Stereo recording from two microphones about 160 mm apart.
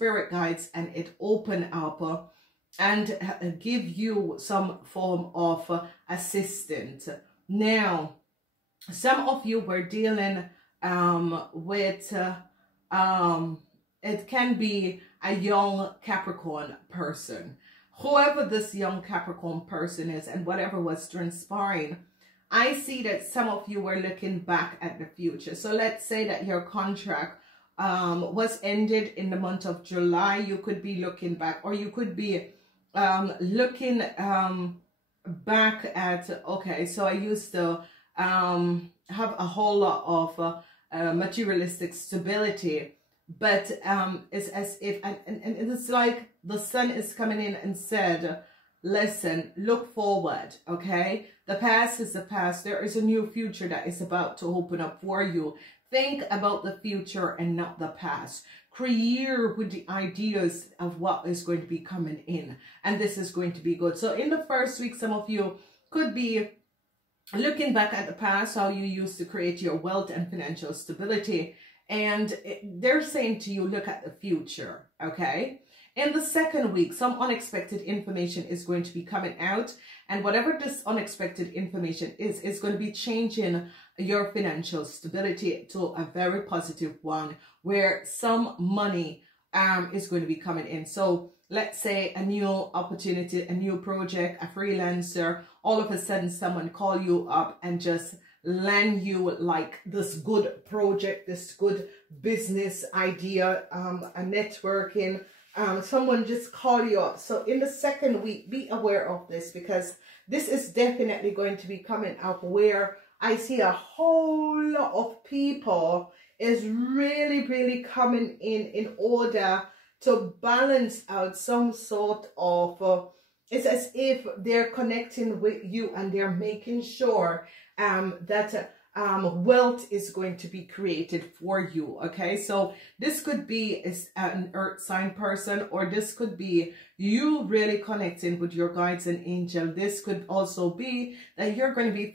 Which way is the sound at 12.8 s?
30° right (ahead or behind).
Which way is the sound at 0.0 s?
35° right (ahead or behind).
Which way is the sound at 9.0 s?
35° right (ahead or behind).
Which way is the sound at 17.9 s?
30° right (ahead or behind).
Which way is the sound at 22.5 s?
35° right (ahead or behind).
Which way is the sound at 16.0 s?
35° right (ahead or behind).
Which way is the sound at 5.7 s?
35° right (ahead or behind).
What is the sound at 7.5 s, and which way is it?
Speech, 35° right (ahead or behind).